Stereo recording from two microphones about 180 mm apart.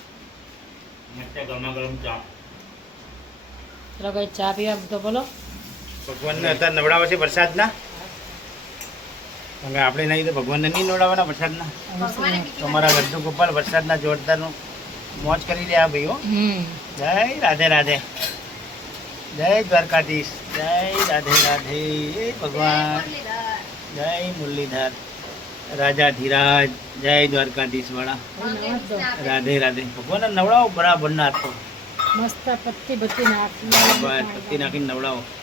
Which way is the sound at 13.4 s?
5° right (ahead or behind).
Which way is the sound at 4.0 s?
5° right (ahead or behind).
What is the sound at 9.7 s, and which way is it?
Speech, 10° right (ahead or behind).